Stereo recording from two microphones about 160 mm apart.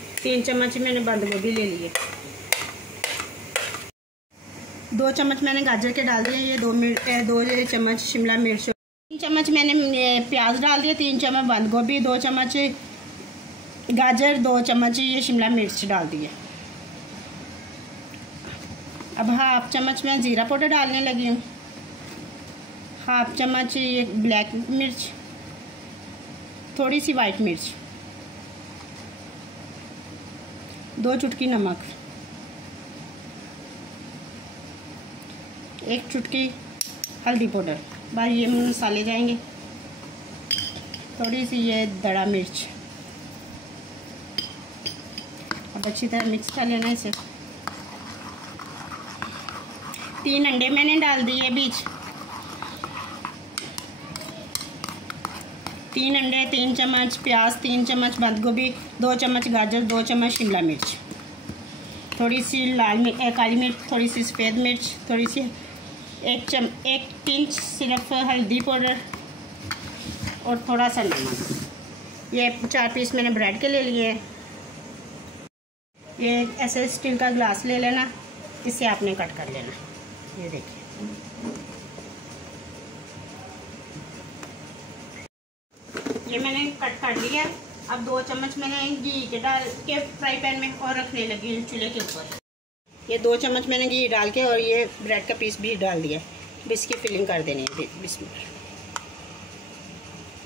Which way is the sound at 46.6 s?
50° right (ahead or behind).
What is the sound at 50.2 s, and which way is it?
A woman's voice, 45° right (ahead or behind).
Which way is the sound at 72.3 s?
55° right (ahead or behind).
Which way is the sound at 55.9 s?
40° right (ahead or behind).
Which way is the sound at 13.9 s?
45° right (ahead or behind).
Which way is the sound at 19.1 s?
45° right (ahead or behind).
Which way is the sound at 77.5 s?
40° right (ahead or behind).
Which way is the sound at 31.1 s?
40° right (ahead or behind).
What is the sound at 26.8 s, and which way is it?
A woman's voice, 45° right (ahead or behind).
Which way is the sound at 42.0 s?
40° right (ahead or behind).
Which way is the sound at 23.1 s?
45° right (ahead or behind).